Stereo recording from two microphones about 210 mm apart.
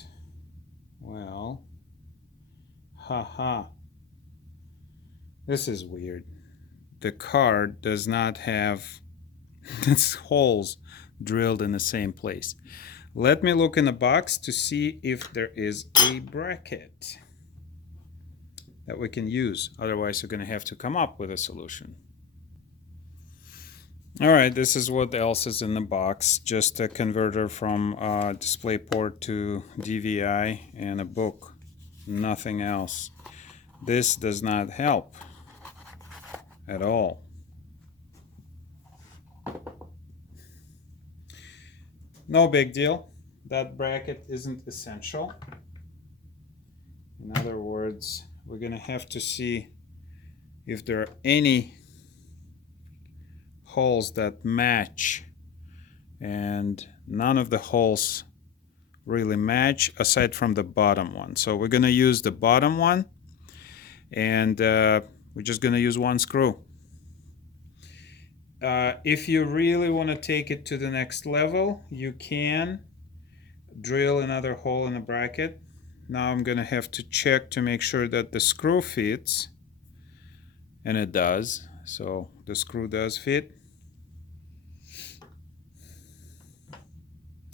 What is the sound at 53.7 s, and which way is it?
Speech, 55° left (ahead or behind).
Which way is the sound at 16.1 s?
55° left (ahead or behind).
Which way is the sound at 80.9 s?
45° left (ahead or behind).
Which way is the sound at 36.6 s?
40° left (ahead or behind).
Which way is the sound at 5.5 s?
55° left (ahead or behind).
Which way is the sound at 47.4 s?
45° left (ahead or behind).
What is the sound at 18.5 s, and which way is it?
Speech, 55° left (ahead or behind).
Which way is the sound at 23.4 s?
45° left (ahead or behind).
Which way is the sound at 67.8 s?
55° left (ahead or behind).